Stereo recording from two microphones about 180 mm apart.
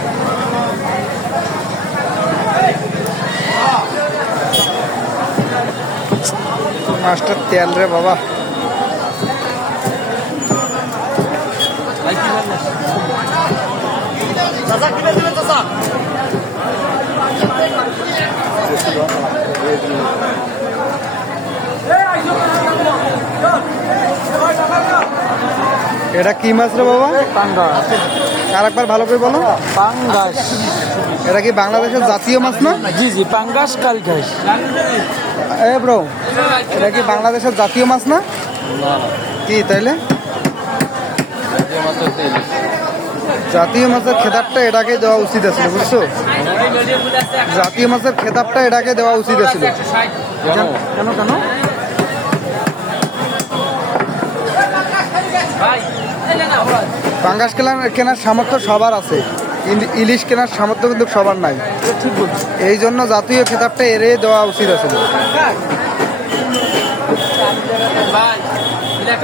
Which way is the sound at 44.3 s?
Centre (ahead or behind).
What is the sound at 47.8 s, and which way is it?
Speech, centre (ahead or behind).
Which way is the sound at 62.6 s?
5° right (ahead or behind).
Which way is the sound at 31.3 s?
Centre (ahead or behind).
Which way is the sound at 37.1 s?
5° right (ahead or behind).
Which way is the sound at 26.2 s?
5° right (ahead or behind).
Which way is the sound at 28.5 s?
5° right (ahead or behind).